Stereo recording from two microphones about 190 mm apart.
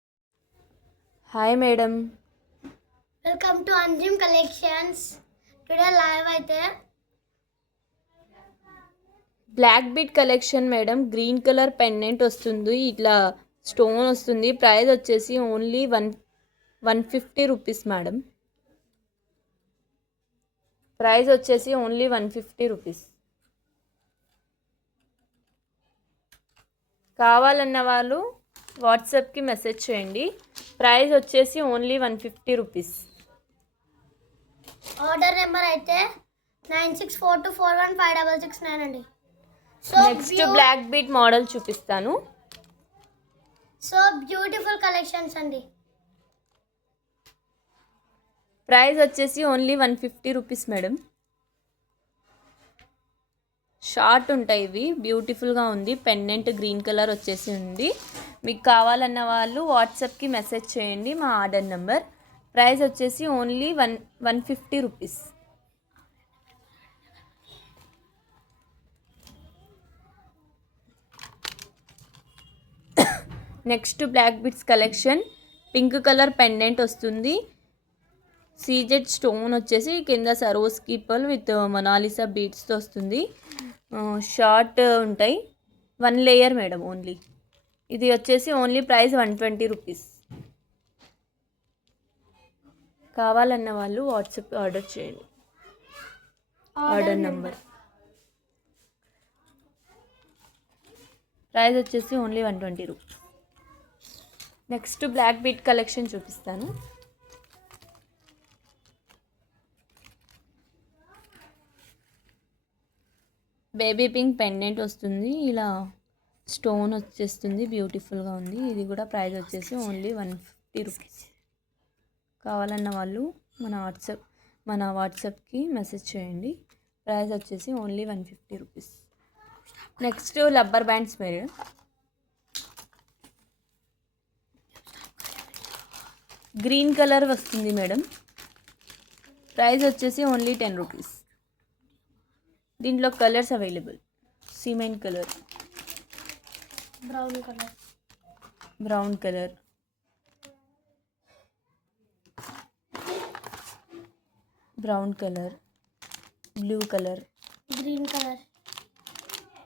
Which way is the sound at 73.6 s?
10° left (ahead or behind).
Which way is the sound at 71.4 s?
Centre (ahead or behind).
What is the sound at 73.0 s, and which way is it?
Cough, 10° left (ahead or behind).